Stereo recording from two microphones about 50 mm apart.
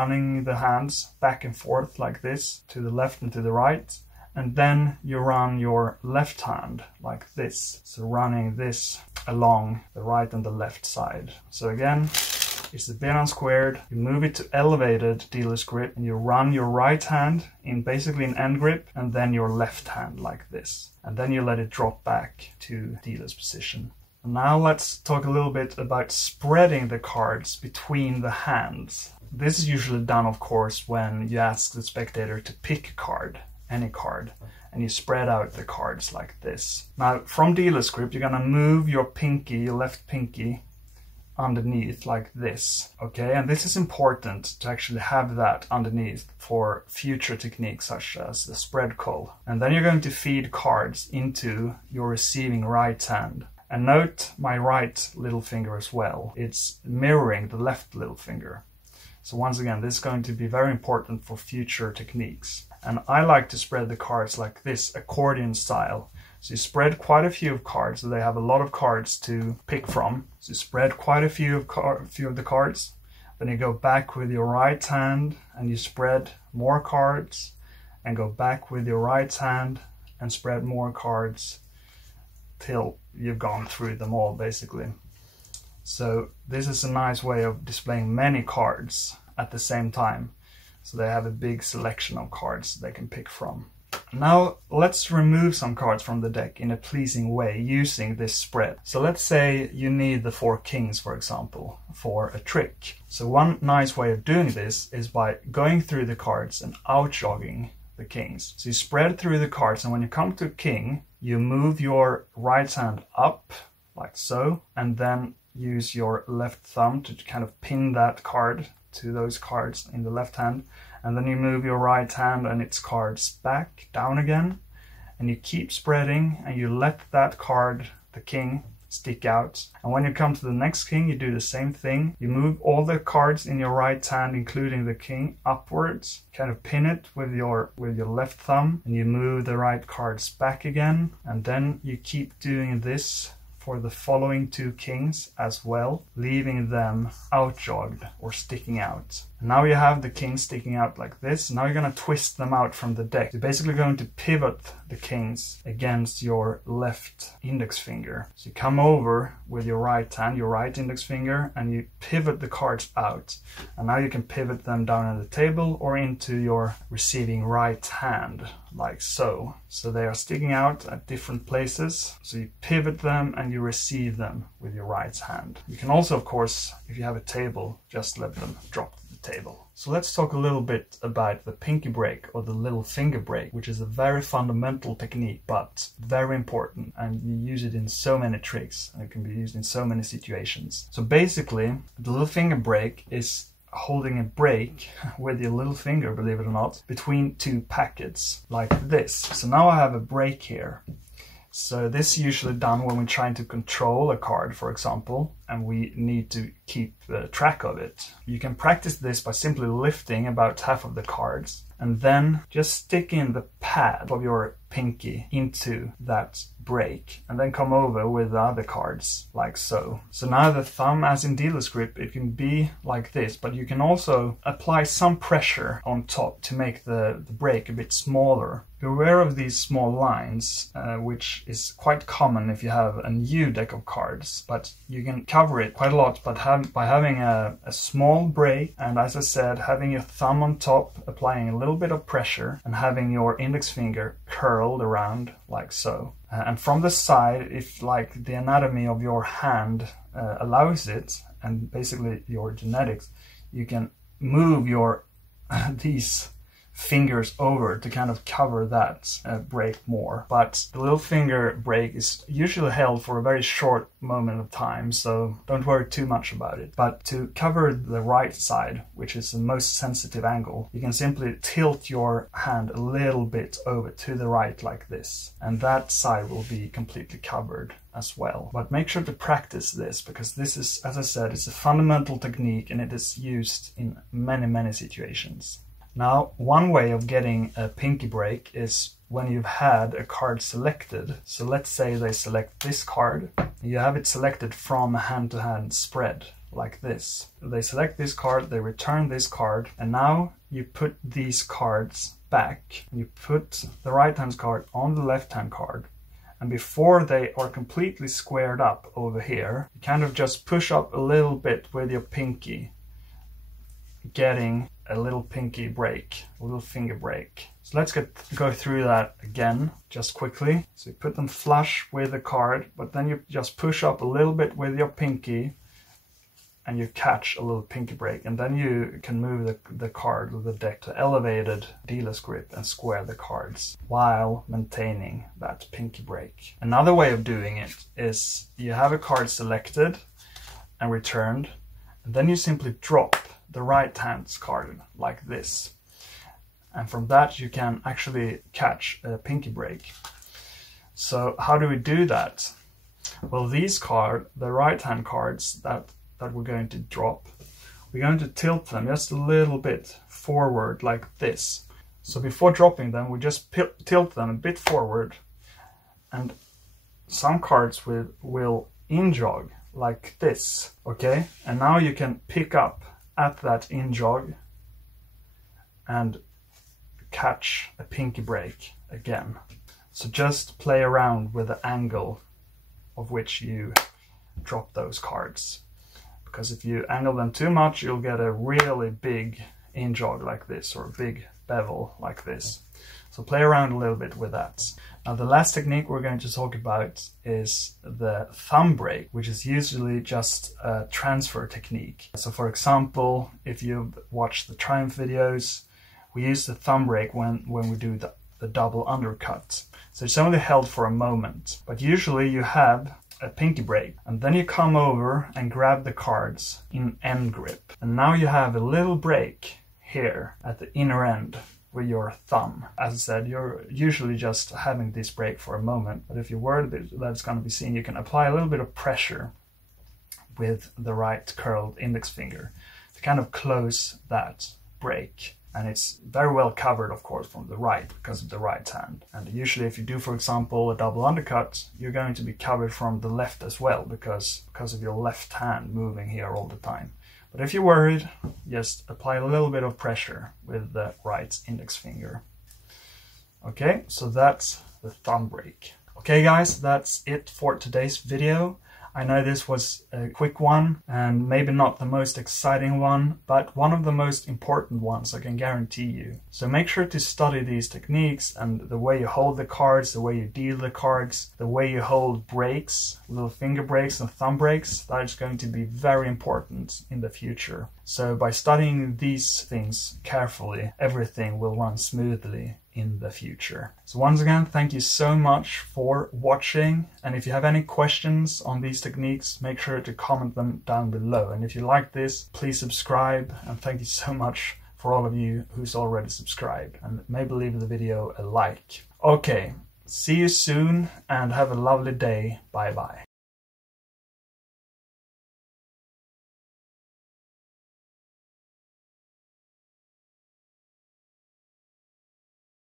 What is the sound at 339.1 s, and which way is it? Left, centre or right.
Speech, centre.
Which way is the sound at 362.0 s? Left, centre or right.
Centre.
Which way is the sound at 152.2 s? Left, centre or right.
Centre.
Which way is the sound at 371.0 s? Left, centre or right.
Centre.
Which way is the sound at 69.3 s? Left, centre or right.
Centre.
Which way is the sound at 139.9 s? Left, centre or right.
Centre.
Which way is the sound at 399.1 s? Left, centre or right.
Right.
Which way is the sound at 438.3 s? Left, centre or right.
Centre.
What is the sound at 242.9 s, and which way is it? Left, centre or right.
Speech, centre.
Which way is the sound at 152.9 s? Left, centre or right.
Right.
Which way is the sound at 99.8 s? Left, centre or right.
Centre.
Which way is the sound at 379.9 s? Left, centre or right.
Centre.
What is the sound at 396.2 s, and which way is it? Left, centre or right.
Speech, centre.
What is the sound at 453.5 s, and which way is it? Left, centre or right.
Speech, right.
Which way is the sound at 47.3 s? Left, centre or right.
Centre.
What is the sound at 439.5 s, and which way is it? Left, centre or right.
Speech, centre.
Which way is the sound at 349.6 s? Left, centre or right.
Centre.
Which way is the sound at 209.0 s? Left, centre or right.
Centre.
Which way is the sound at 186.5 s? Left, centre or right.
Centre.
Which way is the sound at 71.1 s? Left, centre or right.
Centre.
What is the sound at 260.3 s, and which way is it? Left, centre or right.
Speech, centre.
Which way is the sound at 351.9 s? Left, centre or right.
Centre.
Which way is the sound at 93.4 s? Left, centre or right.
Centre.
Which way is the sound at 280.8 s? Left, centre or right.
Right.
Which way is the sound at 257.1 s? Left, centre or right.
Right.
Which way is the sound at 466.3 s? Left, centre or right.
Centre.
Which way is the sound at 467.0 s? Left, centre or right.
Centre.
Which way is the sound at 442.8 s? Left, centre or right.
Centre.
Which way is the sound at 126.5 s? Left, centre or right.
Centre.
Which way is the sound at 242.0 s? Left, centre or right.
Centre.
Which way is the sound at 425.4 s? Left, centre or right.
Centre.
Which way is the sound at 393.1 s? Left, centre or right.
Right.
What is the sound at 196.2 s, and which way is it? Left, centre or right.
Speech, centre.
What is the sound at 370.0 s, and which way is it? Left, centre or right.
Speech, right.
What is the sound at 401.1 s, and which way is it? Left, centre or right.
Speech, right.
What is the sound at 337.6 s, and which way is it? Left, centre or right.
Speech, centre.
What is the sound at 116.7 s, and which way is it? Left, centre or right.
Speech, centre.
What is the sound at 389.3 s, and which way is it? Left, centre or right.
Speech, centre.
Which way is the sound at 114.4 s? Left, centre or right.
Centre.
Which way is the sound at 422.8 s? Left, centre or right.
Centre.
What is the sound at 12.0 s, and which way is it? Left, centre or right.
Crumpling, centre.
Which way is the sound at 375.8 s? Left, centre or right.
Centre.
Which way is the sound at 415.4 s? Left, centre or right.
Centre.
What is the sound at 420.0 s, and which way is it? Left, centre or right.
Speech, centre.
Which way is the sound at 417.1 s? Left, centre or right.
Right.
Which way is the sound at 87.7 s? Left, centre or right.
Centre.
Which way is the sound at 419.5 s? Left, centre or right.
Right.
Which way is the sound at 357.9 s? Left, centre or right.
Centre.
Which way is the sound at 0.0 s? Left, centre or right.
Centre.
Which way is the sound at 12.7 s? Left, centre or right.
Centre.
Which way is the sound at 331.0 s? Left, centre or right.
Centre.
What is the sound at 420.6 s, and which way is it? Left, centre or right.
Speech, right.